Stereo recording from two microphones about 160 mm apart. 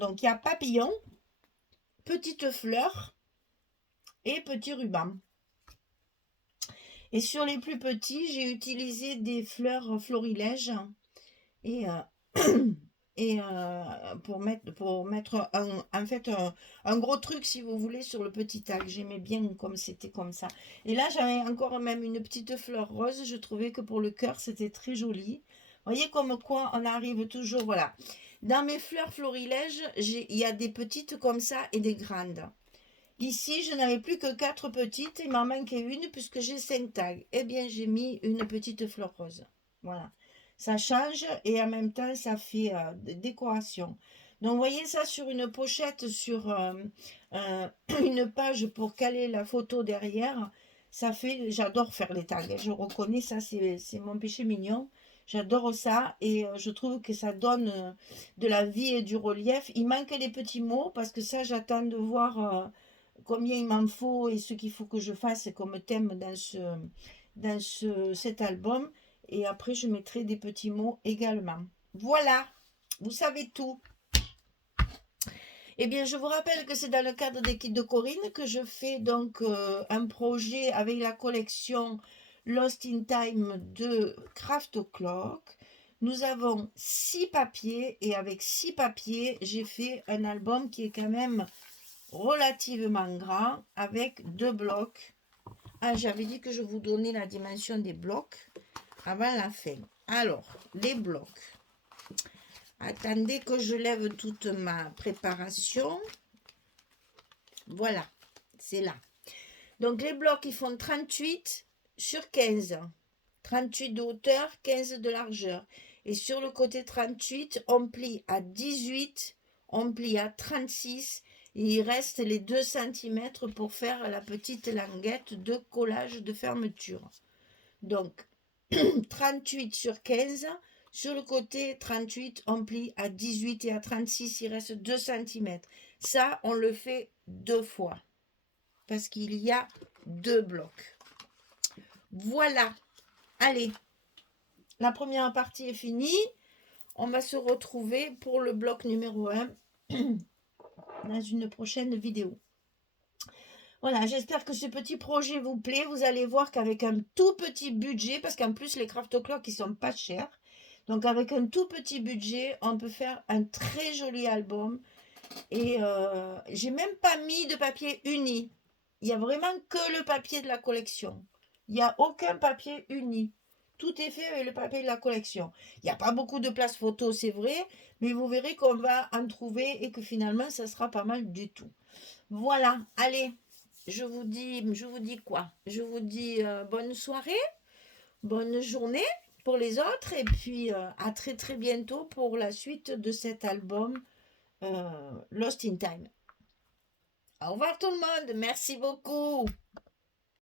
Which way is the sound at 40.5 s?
45° left (ahead or behind).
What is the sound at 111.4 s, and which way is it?
A woman's voice, 55° left (ahead or behind).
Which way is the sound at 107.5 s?
60° left (ahead or behind).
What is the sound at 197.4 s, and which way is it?
Speech, 55° left (ahead or behind).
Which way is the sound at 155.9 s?
50° left (ahead or behind).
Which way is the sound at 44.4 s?
50° left (ahead or behind).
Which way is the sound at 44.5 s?
45° left (ahead or behind).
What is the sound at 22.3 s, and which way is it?
Speech, 55° left (ahead or behind).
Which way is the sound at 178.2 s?
50° left (ahead or behind).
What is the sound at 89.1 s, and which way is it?
Speech, 50° left (ahead or behind).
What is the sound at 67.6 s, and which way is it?
Speech, 45° left (ahead or behind).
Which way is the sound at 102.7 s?
55° left (ahead or behind).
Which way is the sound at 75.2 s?
60° left (ahead or behind).